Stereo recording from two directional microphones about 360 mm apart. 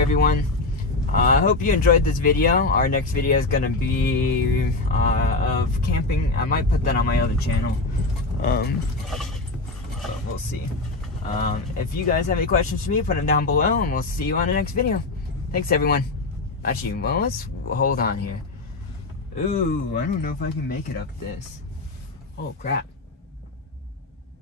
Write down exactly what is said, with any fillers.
Everyone, uh, I hope you enjoyed this video. Our next video is gonna be uh, of camping. I might put that on my other channel. Um, but we'll see. Um, if you guys have any questions for me, put them down below, and we'll see you on the next video. Thanks, everyone. Actually, well, let's hold on here. Ooh, I don't know if I can make it up this. Oh crap.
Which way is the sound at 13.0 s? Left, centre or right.
Left.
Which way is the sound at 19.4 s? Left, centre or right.
Left.